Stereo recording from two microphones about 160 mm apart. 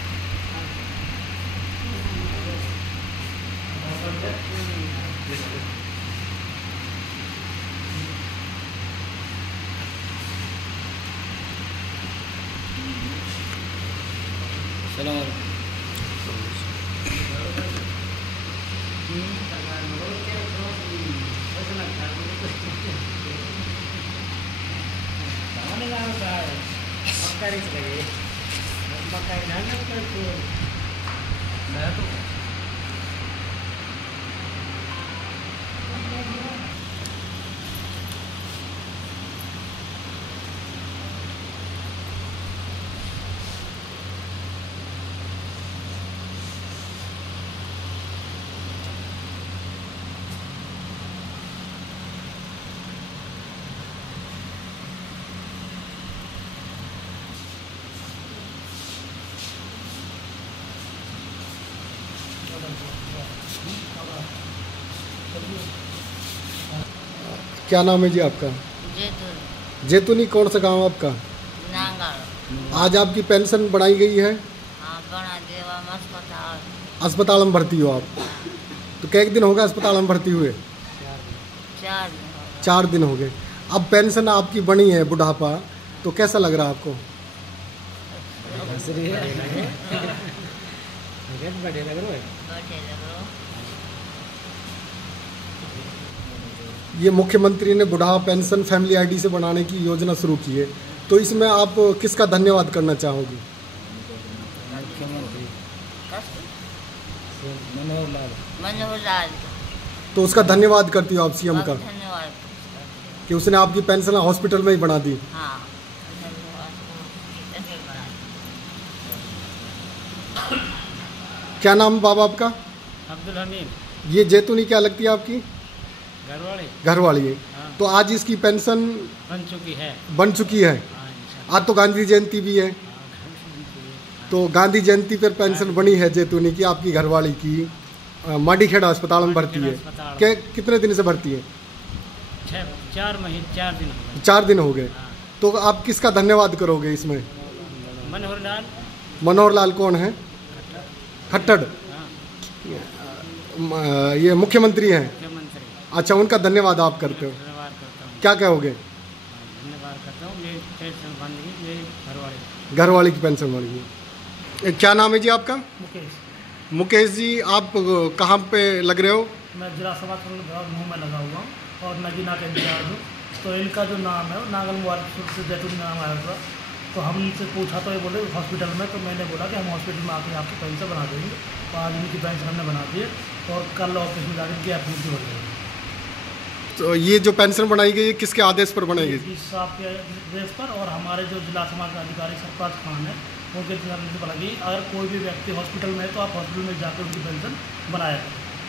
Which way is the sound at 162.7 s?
5° right (ahead or behind).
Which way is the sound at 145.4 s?
30° right (ahead or behind).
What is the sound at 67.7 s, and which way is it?
Speech, 30° right (ahead or behind).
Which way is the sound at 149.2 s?
5° right (ahead or behind).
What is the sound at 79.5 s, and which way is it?
Speech, 35° right (ahead or behind).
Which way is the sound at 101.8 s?
15° right (ahead or behind).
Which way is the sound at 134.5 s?
5° right (ahead or behind).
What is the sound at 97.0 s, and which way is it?
Speech, 10° right (ahead or behind).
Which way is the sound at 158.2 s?
5° right (ahead or behind).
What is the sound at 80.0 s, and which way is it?
Speech, 10° right (ahead or behind).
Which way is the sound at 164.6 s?
Centre (ahead or behind).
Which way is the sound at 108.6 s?
Centre (ahead or behind).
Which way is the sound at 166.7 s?
Centre (ahead or behind).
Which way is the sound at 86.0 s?
10° right (ahead or behind).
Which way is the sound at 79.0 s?
10° right (ahead or behind).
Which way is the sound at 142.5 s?
Centre (ahead or behind).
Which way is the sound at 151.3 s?
5° right (ahead or behind).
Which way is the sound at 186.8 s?
Centre (ahead or behind).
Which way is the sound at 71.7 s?
10° right (ahead or behind).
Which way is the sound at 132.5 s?
10° right (ahead or behind).